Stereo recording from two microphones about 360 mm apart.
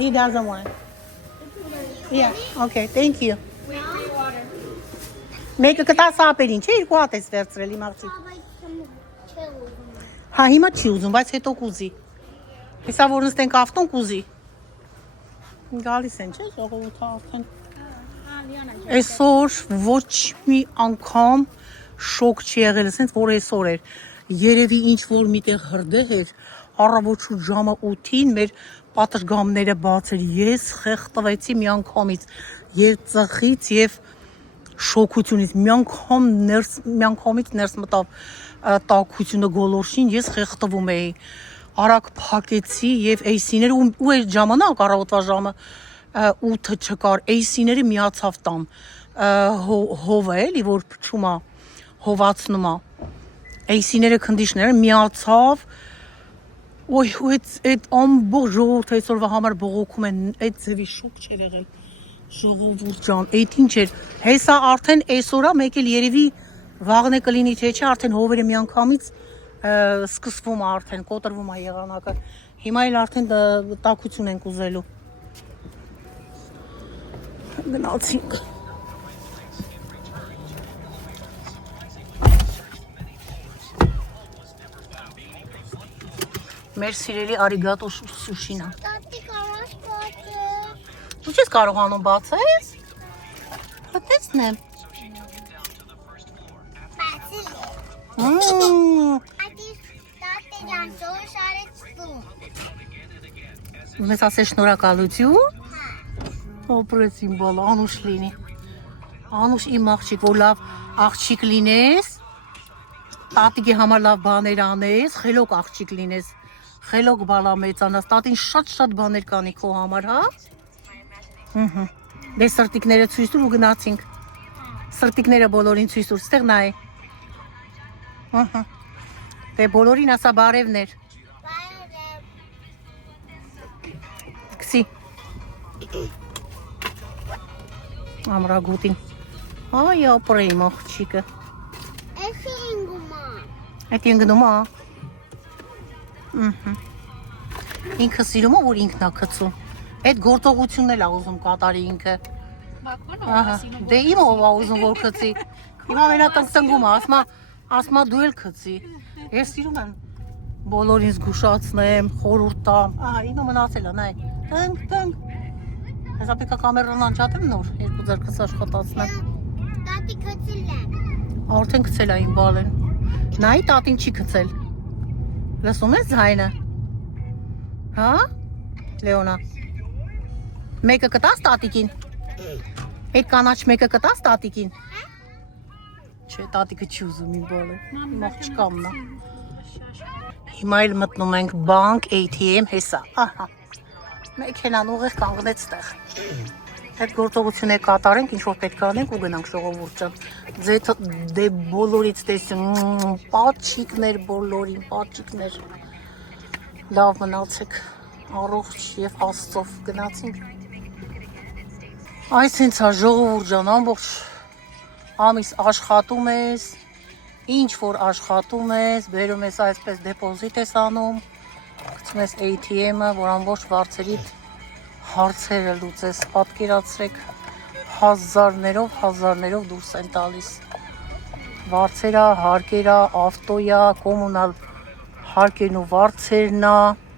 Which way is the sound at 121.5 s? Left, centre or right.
Right.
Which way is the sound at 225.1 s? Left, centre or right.
Centre.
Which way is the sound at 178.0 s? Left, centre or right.
Right.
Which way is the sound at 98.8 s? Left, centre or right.
Centre.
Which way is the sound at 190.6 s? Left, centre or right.
Centre.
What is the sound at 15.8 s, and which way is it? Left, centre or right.
Speech, centre.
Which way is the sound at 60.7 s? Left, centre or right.
Centre.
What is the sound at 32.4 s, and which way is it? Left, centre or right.
Speech, centre.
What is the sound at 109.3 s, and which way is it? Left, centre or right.
Speech, right.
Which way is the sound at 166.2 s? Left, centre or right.
Right.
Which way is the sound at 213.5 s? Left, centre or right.
Centre.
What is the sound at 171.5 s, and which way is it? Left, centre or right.
Speech, right.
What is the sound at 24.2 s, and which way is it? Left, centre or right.
Speech, centre.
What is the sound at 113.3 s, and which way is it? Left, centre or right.
Speech, right.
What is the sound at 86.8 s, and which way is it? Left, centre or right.
Speech, centre.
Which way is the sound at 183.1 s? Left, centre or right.
Right.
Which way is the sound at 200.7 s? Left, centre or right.
Centre.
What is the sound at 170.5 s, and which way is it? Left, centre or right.
A child's voice, centre.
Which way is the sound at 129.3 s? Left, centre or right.
Right.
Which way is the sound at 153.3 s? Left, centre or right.
Right.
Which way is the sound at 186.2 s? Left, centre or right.
Right.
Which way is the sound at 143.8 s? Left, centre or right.
Right.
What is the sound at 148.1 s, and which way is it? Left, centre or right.
Speech, right.